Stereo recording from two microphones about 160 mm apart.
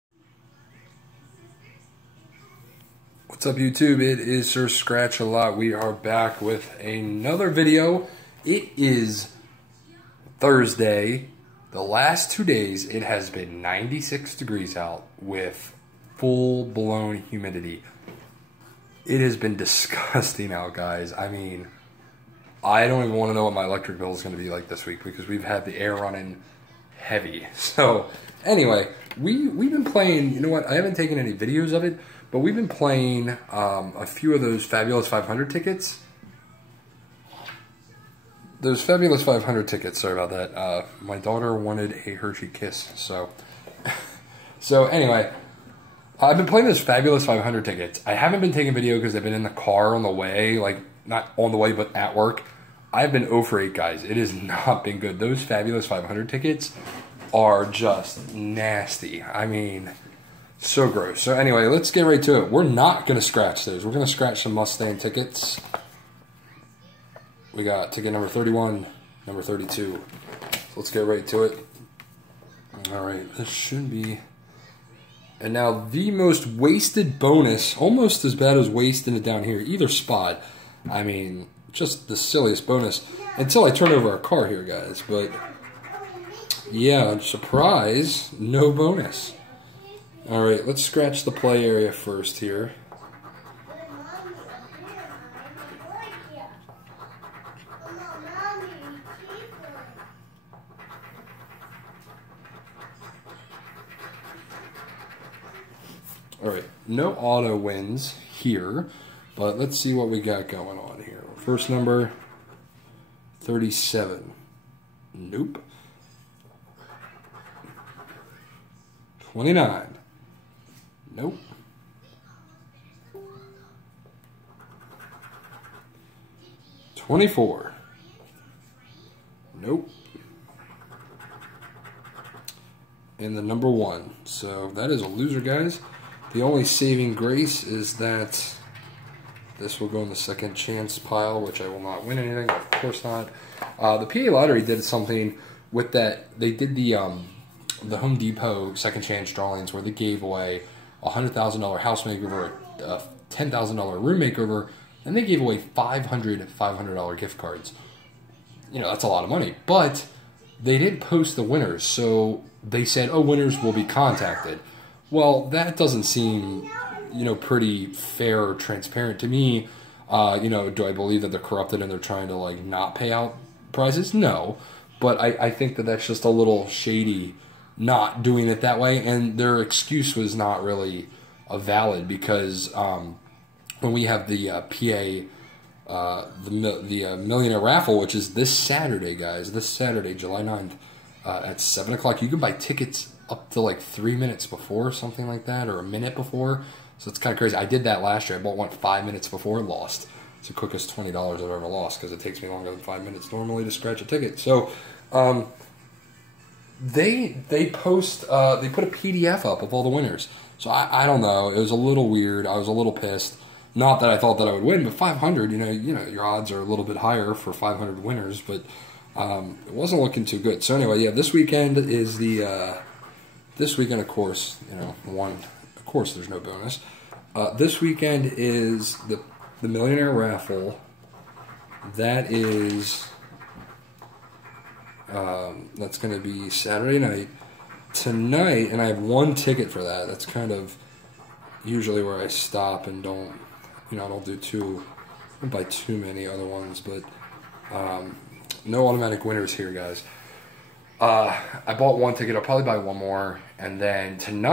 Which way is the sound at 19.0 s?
15° left (ahead or behind).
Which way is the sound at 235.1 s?
40° left (ahead or behind).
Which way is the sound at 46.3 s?
20° left (ahead or behind).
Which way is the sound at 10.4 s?
15° left (ahead or behind).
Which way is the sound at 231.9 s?
40° left (ahead or behind).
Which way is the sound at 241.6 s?
40° left (ahead or behind).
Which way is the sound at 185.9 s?
35° left (ahead or behind).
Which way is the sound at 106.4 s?
30° left (ahead or behind).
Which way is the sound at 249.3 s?
20° left (ahead or behind).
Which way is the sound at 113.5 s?
45° left (ahead or behind).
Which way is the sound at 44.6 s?
35° left (ahead or behind).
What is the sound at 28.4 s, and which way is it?
Speech, 35° left (ahead or behind).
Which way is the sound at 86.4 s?
40° left (ahead or behind).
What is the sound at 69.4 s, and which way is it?
Speech, 25° left (ahead or behind).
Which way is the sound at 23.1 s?
5° left (ahead or behind).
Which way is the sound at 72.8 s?
30° left (ahead or behind).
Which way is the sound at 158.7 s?
30° left (ahead or behind).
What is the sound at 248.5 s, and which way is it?
Speech, 40° left (ahead or behind).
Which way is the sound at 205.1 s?
20° left (ahead or behind).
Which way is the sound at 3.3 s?
15° left (ahead or behind).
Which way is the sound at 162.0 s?
25° left (ahead or behind).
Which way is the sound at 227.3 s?
50° left (ahead or behind).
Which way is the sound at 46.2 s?
25° left (ahead or behind).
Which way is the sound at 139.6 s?
40° left (ahead or behind).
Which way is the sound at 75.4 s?
25° left (ahead or behind).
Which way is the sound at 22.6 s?
5° left (ahead or behind).